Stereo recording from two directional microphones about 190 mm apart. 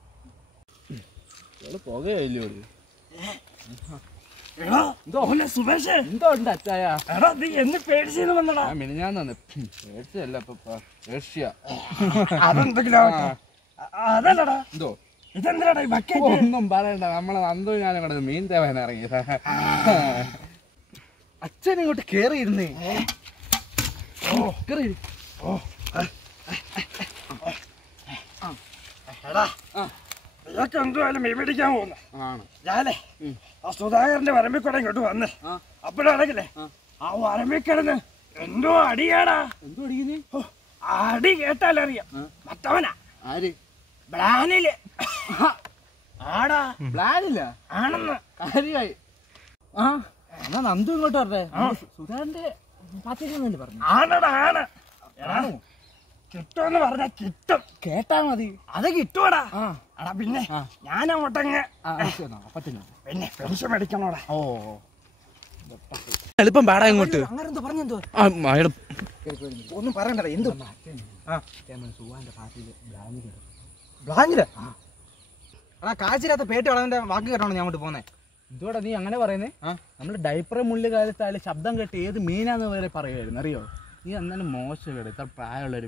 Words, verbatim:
പുകയായില്ലേ സുബേഷ് എന്തോ ഉണ്ട് അച്ചായ നീ എന്ന് പേടിച്ചെന്ന് വന്നടാ മിനിഞ്ഞാന്ന് പേടിച്ചല്ല പേർഷ്യ അതെന്തെങ്കിലും അതല്ലടാ എന്തോ ഇതെന്താടാ ഒന്നും പറയണ്ട നമ്മളെ നന്ദു ഞാനും കൂടെ മീൻ തേവാൻ ഇറങ്ങിയത് അച്ഛൻ ഇങ്ങോട്ട് കേറിയിരുന്നേ ഇതൊക്കെ എന്തുവായാലും മീൻ പിടിക്കാൻ പോകുന്ന ഞാനേ ആ സുധാകരന്റെ വരമ്പിക്കൂടെ ഇങ്ങോട്ട് വന്ന് അപ്പോഴാണെങ്കിലേ ആ വരമ്പിക്കിടന്ന് എന്തോ അടിയാടാ എന്തോ അടിക്കുന്നേ അടി കേട്ടാലറിയാം മറ്റവനാ ആര് ബ്ലാനില് ആടാ ബ്ലാനില്ല ആണെന്ന് കാര്യമായി ആ എന്നാ നന്ദു ഇങ്ങോട്ട് പറഞ്ഞേ സുധാകരന്റെ പാത്തേക്ക് പറഞ്ഞു ആണടാ ആണ് കിട്ടുമെന്ന് പറഞ്ഞാ കിട്ടും കേട്ടാ മതി അത് കിട്ടുവാടാ എടാ പിന്നെ ഞാൻ അങ്ങോട്ടങ്ങ് പിന്നെ പെൻഷൻ മേടിക്കണോടാ ഓ എളുപ്പം പാടാ ഇങ്ങോട്ട് അങ്ങനെന്തോ പറഞ്ഞെന്തോ ഒന്നും പറയണ്ടടാ എന്തോ സുഖാന്റെ പാർട്ടിയില് ബ്ലാഞ്ചില് ബ്ലാഞ്ചില് എടാ കാഴ്ചയില്ലാത്ത പേട്ട് കളവന്റെ വാക്ക് കേട്ടോണ്ട് ഞാൻ അങ്ങോട്ട് പോന്നേ ഇതോടെ നീ അങ്ങനെ പറയുന്നേ നമ്മള് ഡൈപ്പർ മുള്ളു കാലത്തായാലും ശബ്ദം കേട്ട് ഏത് മീനാന്ന് വരെ പറയുമായിരുന്നു അറിയോ നീ എന്നാലും മോശം കേട്ടോ ഇത്ര പ്രായമുള്ളൊരു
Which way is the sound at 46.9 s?
15° left (ahead or behind).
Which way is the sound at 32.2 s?
15° left (ahead or behind).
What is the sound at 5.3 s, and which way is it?
Speech, 35° left (ahead or behind).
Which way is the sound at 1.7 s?
30° right (ahead or behind).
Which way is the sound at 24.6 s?
Centre (ahead or behind).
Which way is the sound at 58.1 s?
20° left (ahead or behind).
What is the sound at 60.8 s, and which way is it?
Speech, centre (ahead or behind).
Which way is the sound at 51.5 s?
10° left (ahead or behind).